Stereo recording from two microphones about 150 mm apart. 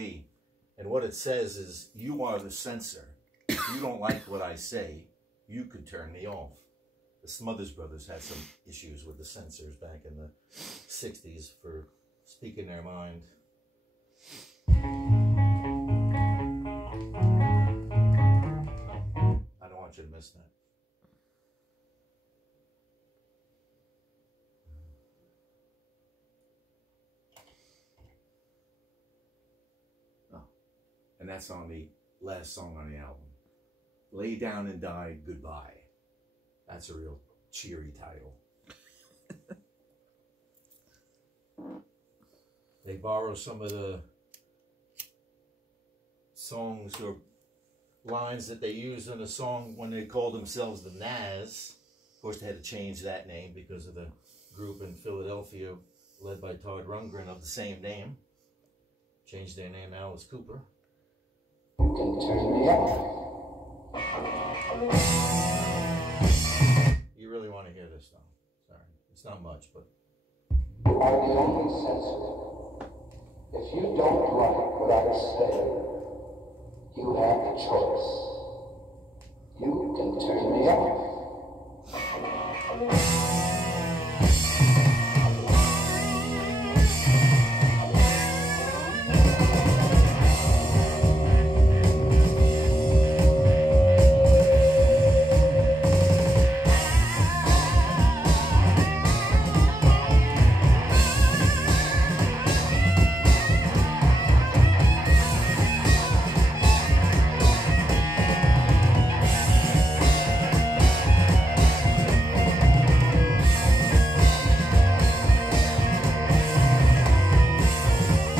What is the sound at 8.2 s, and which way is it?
Speech, 5° left (ahead or behind).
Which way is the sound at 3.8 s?
20° right (ahead or behind).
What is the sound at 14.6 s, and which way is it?
Music, 30° left (ahead or behind).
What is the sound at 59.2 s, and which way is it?
Speech, 35° right (ahead or behind).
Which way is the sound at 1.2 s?
45° right (ahead or behind).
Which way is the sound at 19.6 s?
25° right (ahead or behind).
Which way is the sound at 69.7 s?
35° right (ahead or behind).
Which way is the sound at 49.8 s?
20° right (ahead or behind).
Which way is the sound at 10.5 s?
Centre (ahead or behind).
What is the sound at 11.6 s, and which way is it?
Speech, 40° right (ahead or behind).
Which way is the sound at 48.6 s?
40° right (ahead or behind).